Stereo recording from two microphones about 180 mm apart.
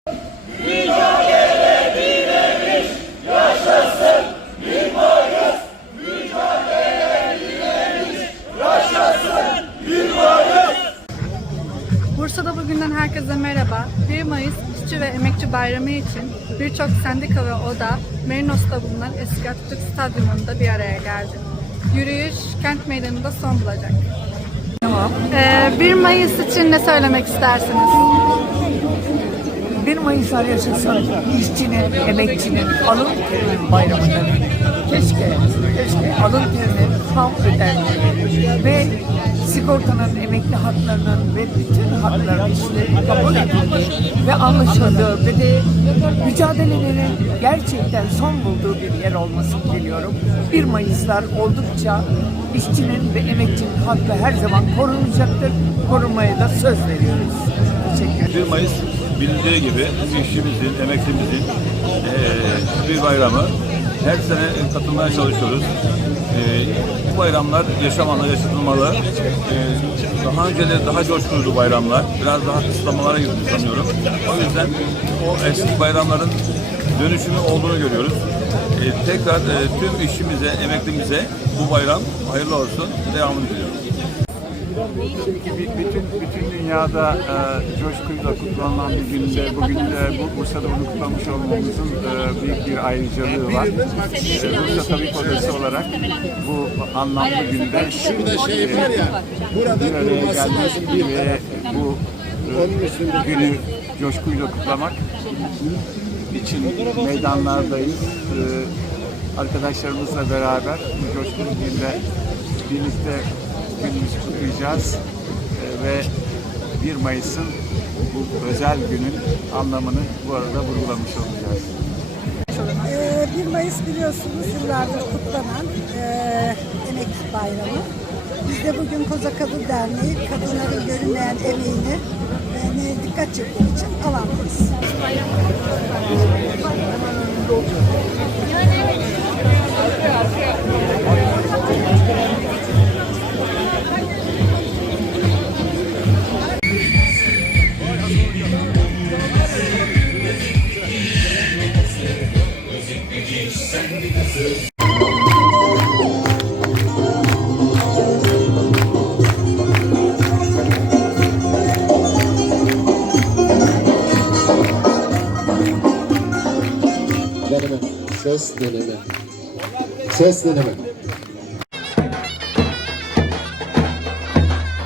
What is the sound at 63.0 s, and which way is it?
A man's voice, 20° right (ahead or behind).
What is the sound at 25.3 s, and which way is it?
A woman's voice, 10° right (ahead or behind).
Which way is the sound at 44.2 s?
15° right (ahead or behind).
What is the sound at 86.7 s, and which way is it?
Speech, 15° right (ahead or behind).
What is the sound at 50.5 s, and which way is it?
Speech, 10° right (ahead or behind).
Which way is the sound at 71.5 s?
20° right (ahead or behind).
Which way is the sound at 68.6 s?
15° right (ahead or behind).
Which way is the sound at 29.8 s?
10° right (ahead or behind).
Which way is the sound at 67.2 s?
20° right (ahead or behind).